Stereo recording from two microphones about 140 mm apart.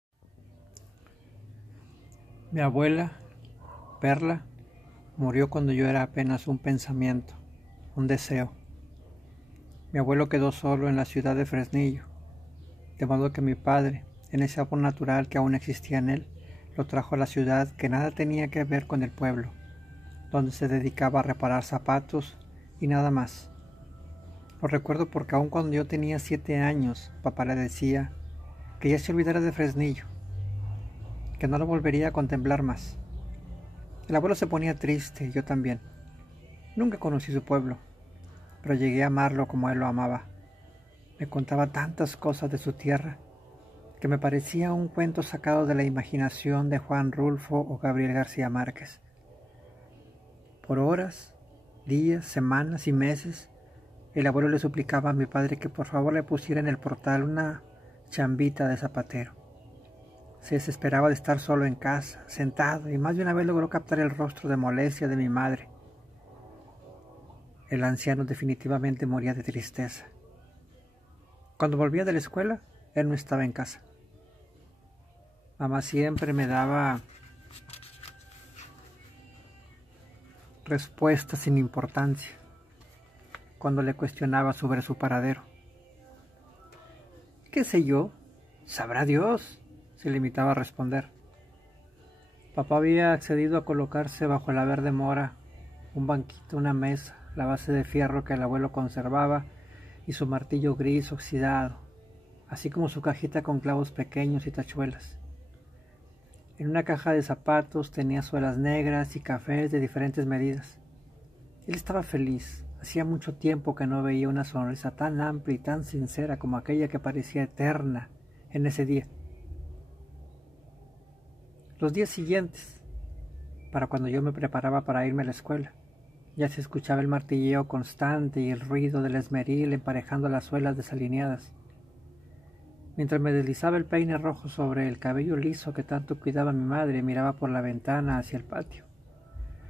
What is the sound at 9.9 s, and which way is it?
Speech, centre (ahead or behind).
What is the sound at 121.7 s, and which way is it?
Speech, 10° right (ahead or behind).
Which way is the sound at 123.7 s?
10° right (ahead or behind).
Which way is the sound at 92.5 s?
10° right (ahead or behind).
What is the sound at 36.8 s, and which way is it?
Speech, 5° right (ahead or behind).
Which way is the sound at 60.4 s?
5° right (ahead or behind).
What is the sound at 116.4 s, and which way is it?
Speech, 10° right (ahead or behind).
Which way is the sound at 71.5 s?
10° right (ahead or behind).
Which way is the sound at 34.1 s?
5° right (ahead or behind).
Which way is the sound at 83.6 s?
10° right (ahead or behind).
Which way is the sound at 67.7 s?
10° right (ahead or behind).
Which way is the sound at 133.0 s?
10° right (ahead or behind).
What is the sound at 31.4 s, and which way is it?
Speech, 5° right (ahead or behind).